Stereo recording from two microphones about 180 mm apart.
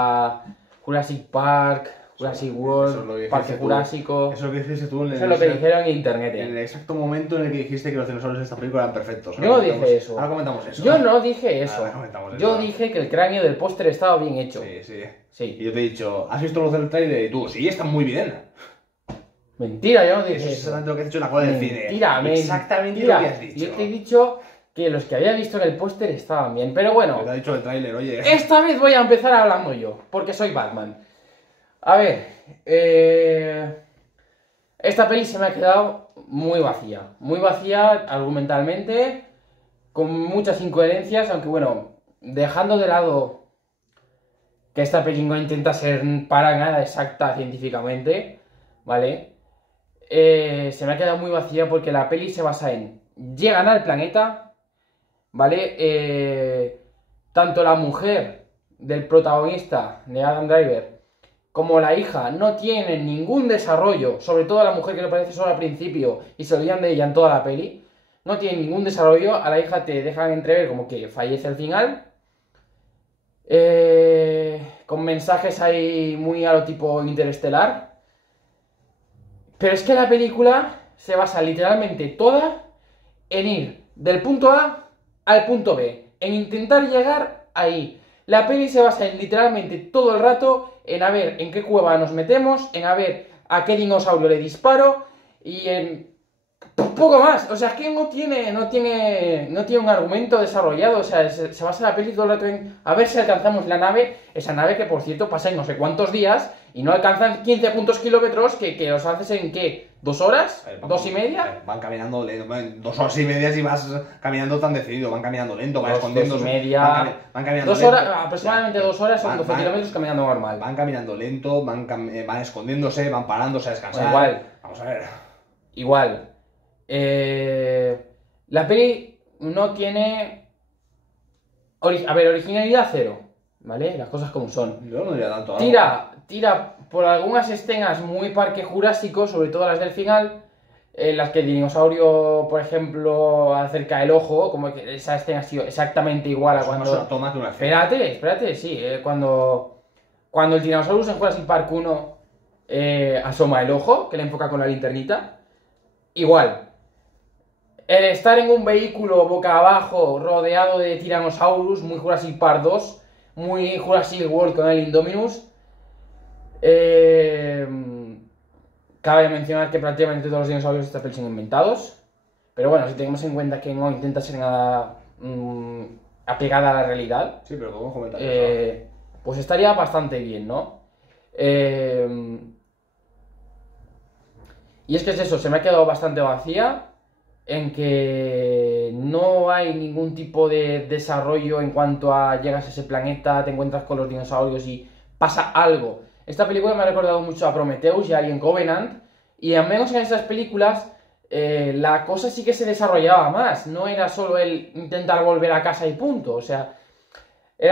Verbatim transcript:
Jurassic Park, Jurassic World, Parque Jurásico. Eso es lo que dijiste tú en el... Eso es lo que dijeron en internet. En el exacto momento en el que dijiste que los dinosaurios de esta película eran perfectos. Yo no dije eso. Ahora comentamos eso. Yo no dije eso. Ahora comentamos eso. Yo dije que el cráneo del póster estaba bien hecho. Sí, sí. Sí. Y yo te he dicho, ¿has visto los del trailer? Y tú, sí, están muy bien. Mentira, yo no dije eso. Eso es exactamente lo que has dicho en la cola del cine. Mentira, exactamente mentira. Lo que has dicho. Yo te he dicho que los que había visto en el póster estaban bien. Pero bueno. Te ha dicho el trailer, oye. Esta vez voy a empezar hablando yo, porque soy Batman. A ver, eh... esta peli se me ha quedado muy vacía. Muy vacía argumentalmente, con muchas incoherencias, aunque bueno, dejando de lado que esta peli no intenta ser para nada exacta científicamente, ¿vale? Eh, se me ha quedado muy vacía porque la peli se basa en llegan al planeta, ¿vale? Eh, tanto la mujer del protagonista, de Adam Driver, como la hija no tienen ningún desarrollo, sobre todo la mujer que le parece solo al principio y se olvidan de ella en toda la peli, no tienen ningún desarrollo. A la hija te dejan entrever como que fallece al final, eh, con mensajes ahí muy a lo tipo Interestelar. Pero es que la película se basa literalmente toda en ir del punto A al punto B, en intentar llegar ahí. La peli se basa en literalmente todo el rato en a ver en qué cueva nos metemos, en a ver a qué dinosaurio le disparo y en poco más. O sea, es que no tiene, no tiene, no tiene un argumento desarrollado. O sea, se, se basa la peli todo el rato en a ver si alcanzamos la nave, esa nave que por cierto pasa en no sé cuántos días y no alcanzan quince puntos kilómetros que, que los haces en ¿qué? ¿Dos horas? Ver, van, ¿Dos y media? Van caminando lento, dos horas y media si vas caminando tan decidido, van caminando lento, van escondiendo. Dos y media. Van, van caminando dos horas, lento. Aproximadamente ya, dos horas son doce kilómetros caminando normal. Van caminando lento, van, van escondiéndose, van parándose a descansar. Bueno, igual. Vamos a ver. Igual. Eh, la peli no tiene... Ori a ver, originalidad cero, ¿vale? Las cosas como son. Yo no diría tanto. Tira... Tira por algunas escenas muy Parque Jurásico, sobre todo las del final, en las que el dinosaurio, por ejemplo, acerca el ojo, como que esa escena ha sido exactamente igual a cuando... No toma una espérate, espérate, sí, eh, cuando, cuando el dinosaurio en Jurassic Park uno eh, asoma el ojo, que le enfoca con la linternita, igual. El estar en un vehículo boca abajo, rodeado de Tyrannosaurus, muy Jurassic Park dos, muy Jurassic World con el Indominus. Eh, cabe mencionar que prácticamente todos los dinosaurios de esta peli son inventados, pero bueno, si tenemos en cuenta que no intenta ser nada mmm, apegada a la realidad, sí, pero podemos comentar eh, eso. Pues estaría bastante bien, ¿no? Eh, y es que es eso, se me ha quedado bastante vacía en que no hay ningún tipo de desarrollo en cuanto a llegas a ese planeta, te encuentras con los dinosaurios y pasa algo. Esta película me ha recordado mucho a Prometheus y a Alien Covenant, y al menos en esas películas eh, la cosa sí que se desarrollaba más, no era solo el intentar volver a casa y punto, o sea,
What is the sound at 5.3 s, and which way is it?
Speech, 15° left (ahead or behind).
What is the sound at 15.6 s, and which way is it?
Speech, 10° right (ahead or behind).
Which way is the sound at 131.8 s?
20° left (ahead or behind).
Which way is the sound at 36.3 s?
15° left (ahead or behind).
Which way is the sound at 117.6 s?
20° left (ahead or behind).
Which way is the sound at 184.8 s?
15° left (ahead or behind).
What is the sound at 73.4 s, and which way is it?
Speech, 15° left (ahead or behind).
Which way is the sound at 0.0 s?
20° left (ahead or behind).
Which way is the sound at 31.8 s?
15° left (ahead or behind).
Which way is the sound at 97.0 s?
15° left (ahead or behind).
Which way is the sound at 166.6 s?
10° left (ahead or behind).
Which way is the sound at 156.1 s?
15° left (ahead or behind).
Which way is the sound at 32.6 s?
20° left (ahead or behind).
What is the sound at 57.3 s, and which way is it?
Speech, 20° left (ahead or behind).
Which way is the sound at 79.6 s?
15° left (ahead or behind).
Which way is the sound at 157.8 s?
10° left (ahead or behind).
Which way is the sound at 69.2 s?
15° left (ahead or behind).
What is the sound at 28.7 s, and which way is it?
Speech, 20° left (ahead or behind).